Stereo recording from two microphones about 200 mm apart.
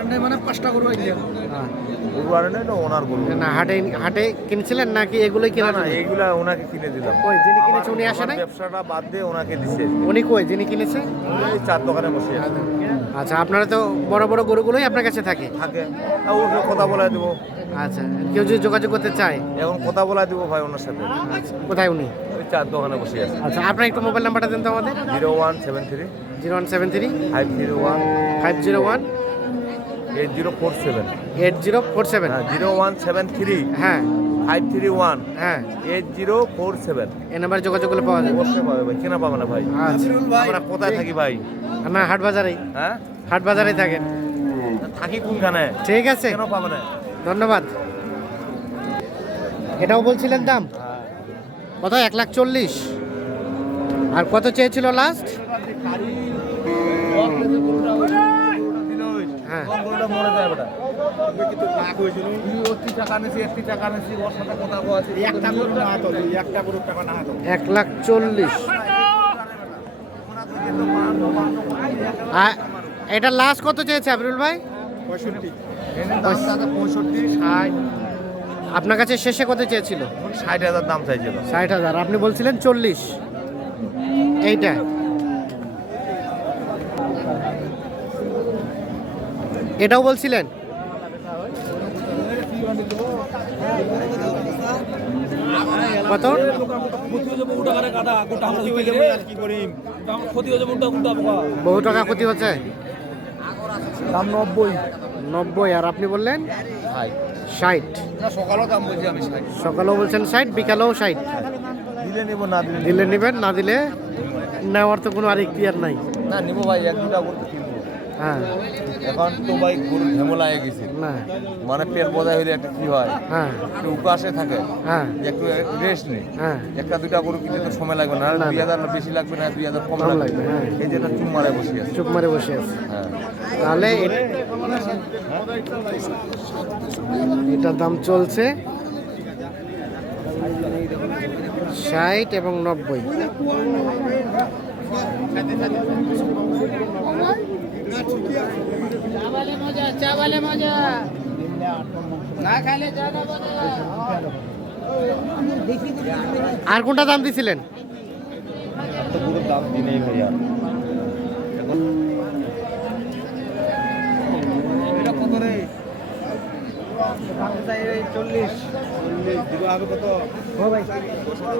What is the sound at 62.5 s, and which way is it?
Speech, 20° left (ahead or behind).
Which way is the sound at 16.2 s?
15° right (ahead or behind).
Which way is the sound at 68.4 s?
50° right (ahead or behind).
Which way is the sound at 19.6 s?
15° right (ahead or behind).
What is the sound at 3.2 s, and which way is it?
A man's voice, centre (ahead or behind).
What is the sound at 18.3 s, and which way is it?
Speech, 5° right (ahead or behind).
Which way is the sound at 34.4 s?
15° right (ahead or behind).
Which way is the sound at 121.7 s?
15° right (ahead or behind).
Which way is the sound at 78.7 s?
Centre (ahead or behind).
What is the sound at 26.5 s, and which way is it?
A man's voice, centre (ahead or behind).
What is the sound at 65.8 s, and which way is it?
Speech, 40° right (ahead or behind).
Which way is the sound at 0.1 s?
60° right (ahead or behind).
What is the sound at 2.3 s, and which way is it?
A man's voice, 15° right (ahead or behind).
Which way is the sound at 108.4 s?
45° right (ahead or behind).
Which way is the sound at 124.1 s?
15° right (ahead or behind).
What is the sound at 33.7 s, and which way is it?
A man's voice, centre (ahead or behind).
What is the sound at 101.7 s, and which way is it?
Speech, 5° right (ahead or behind).